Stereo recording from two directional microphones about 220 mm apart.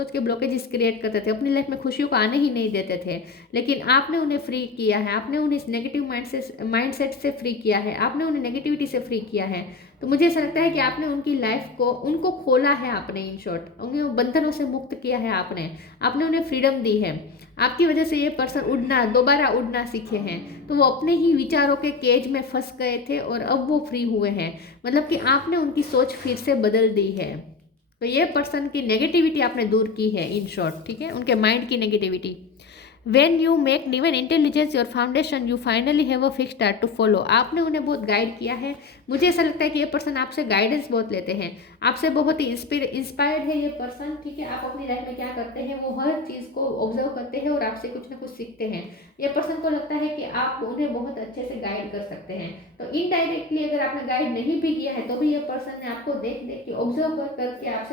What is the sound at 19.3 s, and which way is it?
A woman's voice, 45° left (ahead or behind).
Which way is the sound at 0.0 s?
45° left (ahead or behind).